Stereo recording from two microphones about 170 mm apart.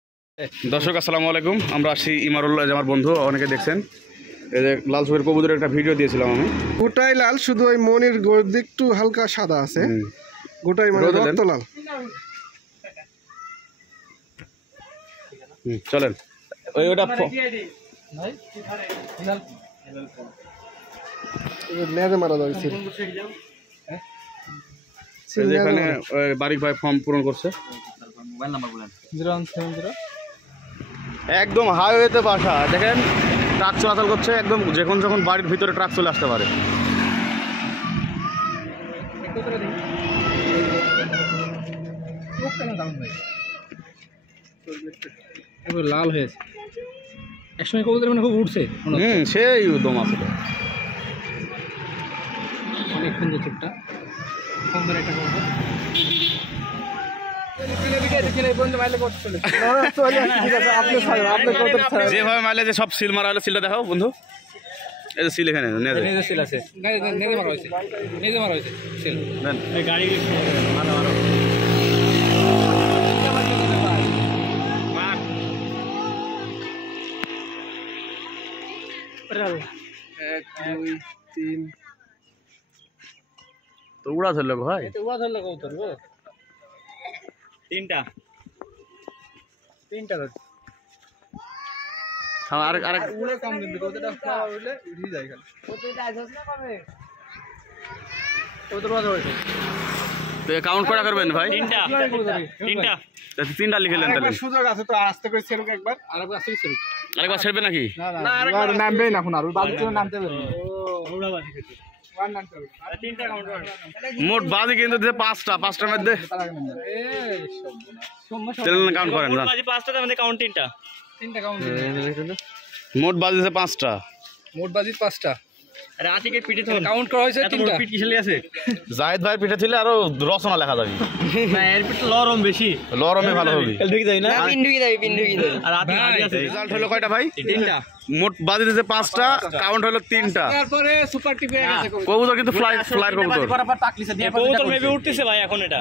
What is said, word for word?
দর্শক আসসালামু আলাইকুম। আমরা আসি ইমারুল্লাহ, আমার বন্ধু, অনেকে দেখছেন এই যে লাল চোখের কবুতরের একটা ভিডিও দিয়েছিলাম আমি। গোটাই লাল, শুধু ওই মনির একটু হালকা সাদা আছে, গোটাই মানে রক্ত লাল। হুম চলেন ওই ওটা মারা যাচ্ছে। এখানে বারিক ভাই ফর্ম পূরণ করছে। মোবাইল নাম্বার বলেন। Zero one seven zero. একদম হাইওয়েতে বাসা, দেখেন ট্রাক চলাচল করছে, একদম যখন যখন বাড়ির ভিতরে ট্রাক চলে আসতে পারে। লাল হয়েছে, একসময় কবুতর মানে খুব উঠছে। হুম সেই দম আছে, অনেক সুন্দর চোখটা, সুন্দর একটা কবুতর। যেভাবে মাইলে যে সব সিল মারা হলো, সিলটা দেখাও বন্ধু। এই যে সিল এখানে সিল আছে, এক দুই তিন তো উড়া ধরলো ভাই, উড়া ধরলো কবুতর তিনটা তিনটা হ্যাঁ। আরেক আরেক উড়ে কম কিন্তু কতটা ফ্লাওয়ার হইলে উড়ি যায় খালি। কতটা আইছস না কবে কত বাজে হইছে তো কাউন্ট করা করবেন ভাই? তিনটা তিনটা তো তিনটা লিখলেন তাহলে সুযোগ আছে তো আস্তে করে ছেড়ে একবার আরেকবার আস্তে ছেড়ে আরেকবার ছেড়বে নাকি? না আরেকবার নামবে না, এখন আর বাজি তো নামতে পারবে। ও ওড়া বাজি খেতে ওয়ান নামতে হবে, তিনটা কাউন্ট করেন। মোট বাজি কিন্তু যে পাঁচটা, পাঁচটার মধ্যে এই সব না কাউন্ট করেন না। বাজি পাঁচটার মধ্যে কাউন্ট তিনটা, তিনটা কাউন্ট মোট বাজি আছে পাঁচটা, মোট বাজি পাঁচটা। আরে আতিকের পিঠে তো কাউন্ট করা হয়েছে তিনটা। পিঠ কিসলে আছে? জায়েদ ভাই পিঠে ছিল আরো রচনা লেখা যাবে না, এর পিঠ লরম বেশি, লরমে ভালো হবে। ঢুকি যাই না, পিন্ডুকি যাই, পিন্ডুকি যাই। আর আতি আছে। রেজাল্ট হলো কয়টা ভাই? তিনটা। মোট বাজি আছে পাঁচটা, কাউন্ট হলো তিনটা। তারপরে সুপার টিপে গেছে কবুতর, কিন্তু ফ্লাই ফ্লাই কবুতর। কবুতর মেবি উঠতেছে ভাই এখন এটা।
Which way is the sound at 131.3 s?
45° right (ahead or behind).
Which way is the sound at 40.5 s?
65° right (ahead or behind).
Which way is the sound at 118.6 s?
15° right (ahead or behind).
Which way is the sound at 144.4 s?
55° right (ahead or behind).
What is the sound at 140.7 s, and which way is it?
A man's voice, 90° right.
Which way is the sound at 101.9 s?
45° left (ahead or behind).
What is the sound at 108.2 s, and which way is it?
Speech, 30° right (ahead or behind).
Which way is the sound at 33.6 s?
20° right (ahead or behind).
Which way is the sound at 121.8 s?
40° right (ahead or behind).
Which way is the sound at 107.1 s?
10° right (ahead or behind).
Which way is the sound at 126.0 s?
60° right (ahead or behind).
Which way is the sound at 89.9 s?
25° left (ahead or behind).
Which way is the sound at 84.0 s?
5° right (ahead or behind).